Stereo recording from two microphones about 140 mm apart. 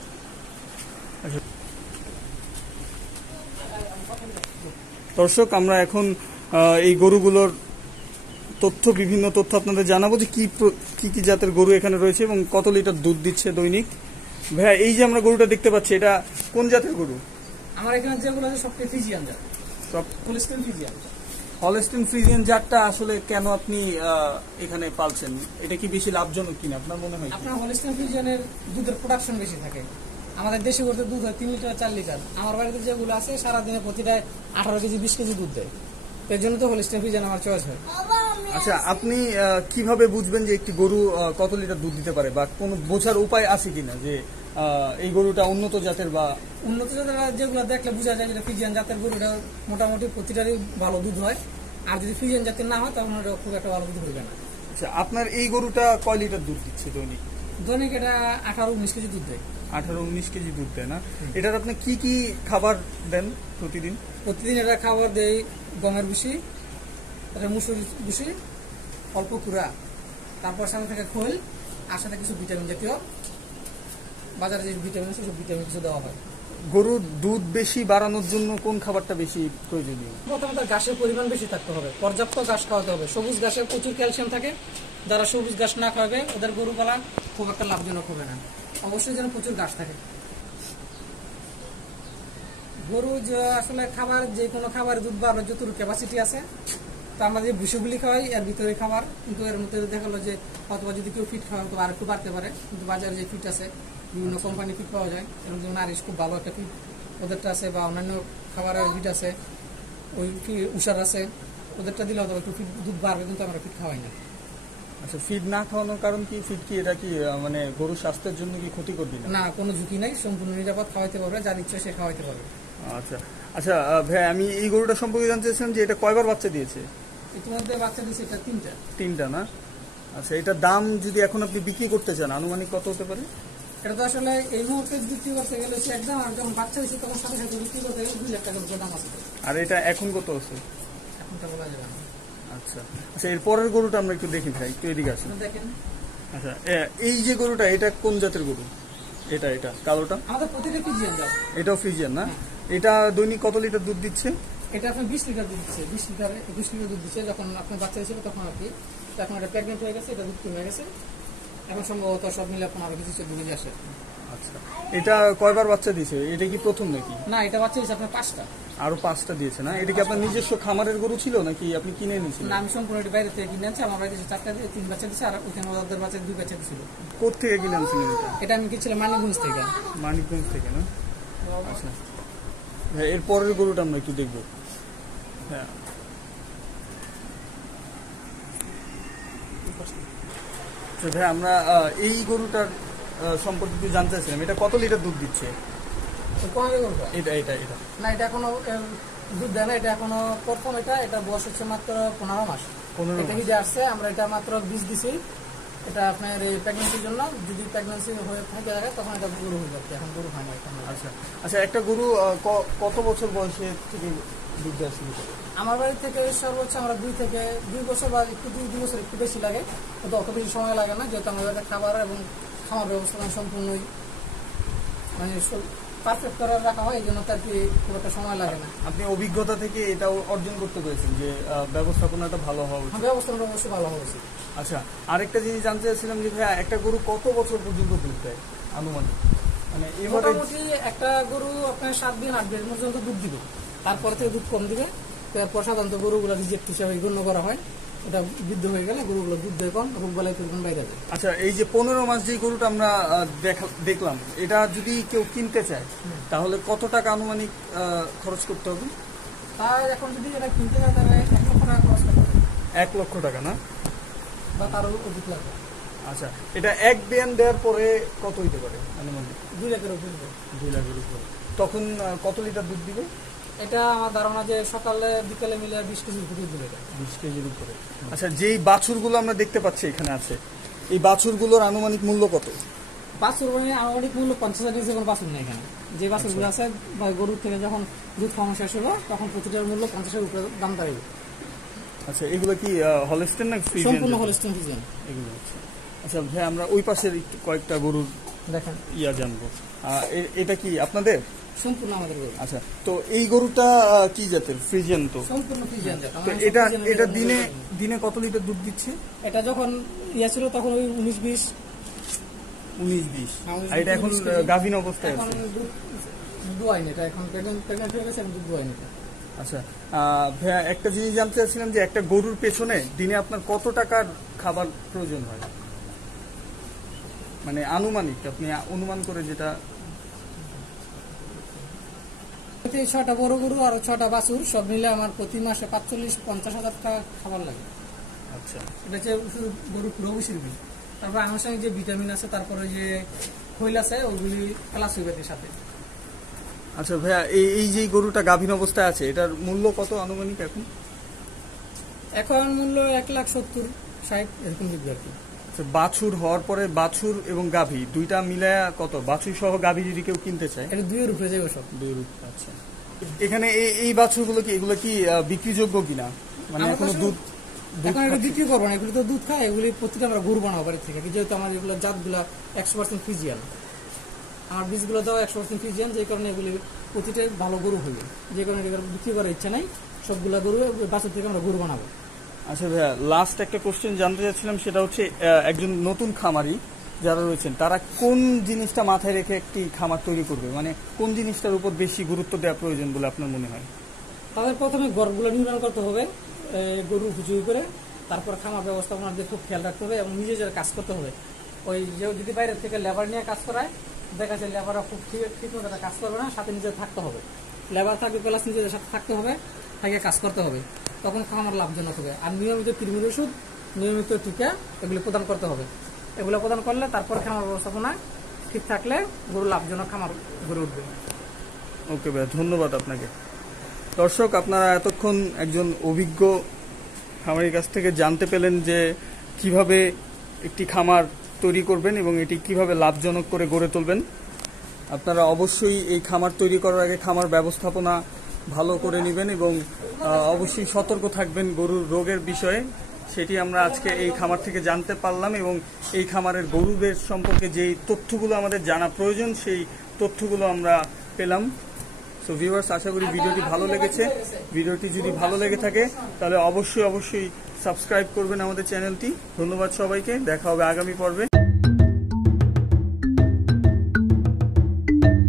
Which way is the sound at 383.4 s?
10° right (ahead or behind).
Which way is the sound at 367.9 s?
85° left.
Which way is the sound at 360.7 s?
90° left.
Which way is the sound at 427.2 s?
Centre (ahead or behind).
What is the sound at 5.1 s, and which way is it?
Speech, 15° right (ahead or behind).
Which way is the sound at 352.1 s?
90° left.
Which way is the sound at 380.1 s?
75° left (ahead or behind).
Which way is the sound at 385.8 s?
20° left (ahead or behind).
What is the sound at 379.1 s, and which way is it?
Speech, 60° left (ahead or behind).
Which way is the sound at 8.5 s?
15° right (ahead or behind).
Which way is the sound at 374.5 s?
45° left (ahead or behind).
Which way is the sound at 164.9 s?
20° right (ahead or behind).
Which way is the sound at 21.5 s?
20° right (ahead or behind).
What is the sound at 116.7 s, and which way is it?
Speech, 25° right (ahead or behind).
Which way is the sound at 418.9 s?
10° left (ahead or behind).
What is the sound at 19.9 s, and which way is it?
Speech, 5° left (ahead or behind).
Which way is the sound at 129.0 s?
15° left (ahead or behind).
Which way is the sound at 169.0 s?
25° right (ahead or behind).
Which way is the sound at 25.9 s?
30° right (ahead or behind).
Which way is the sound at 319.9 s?
30° right (ahead or behind).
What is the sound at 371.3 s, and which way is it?
Speech, 45° left (ahead or behind).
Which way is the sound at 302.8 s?
25° right (ahead or behind).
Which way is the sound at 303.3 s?
35° right (ahead or behind).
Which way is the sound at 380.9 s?
65° left (ahead or behind).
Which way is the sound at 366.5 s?
25° left (ahead or behind).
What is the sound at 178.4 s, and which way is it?
A woman's voice, 90° right.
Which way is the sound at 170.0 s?
35° right (ahead or behind).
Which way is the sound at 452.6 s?
25° right (ahead or behind).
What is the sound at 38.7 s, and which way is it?
A man's voice, 20° right (ahead or behind).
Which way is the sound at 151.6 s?
25° right (ahead or behind).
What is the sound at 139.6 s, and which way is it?
Speech, 15° left (ahead or behind).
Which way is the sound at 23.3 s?
25° right (ahead or behind).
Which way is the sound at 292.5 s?
5° right (ahead or behind).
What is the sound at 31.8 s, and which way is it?
A woman's voice, 90° right.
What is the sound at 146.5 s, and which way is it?
Speech, 5° right (ahead or behind).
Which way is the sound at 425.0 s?
20° right (ahead or behind).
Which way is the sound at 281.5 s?
30° right (ahead or behind).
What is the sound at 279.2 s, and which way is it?
Speech, centre (ahead or behind).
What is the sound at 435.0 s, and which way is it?
Speech, 25° right (ahead or behind).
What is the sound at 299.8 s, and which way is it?
Speech, 25° right (ahead or behind).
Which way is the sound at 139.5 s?
15° left (ahead or behind).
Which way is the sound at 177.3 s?
15° right (ahead or behind).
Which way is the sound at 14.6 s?
Centre (ahead or behind).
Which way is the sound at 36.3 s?
90° right.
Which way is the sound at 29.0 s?
90° right.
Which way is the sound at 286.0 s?
50° left (ahead or behind).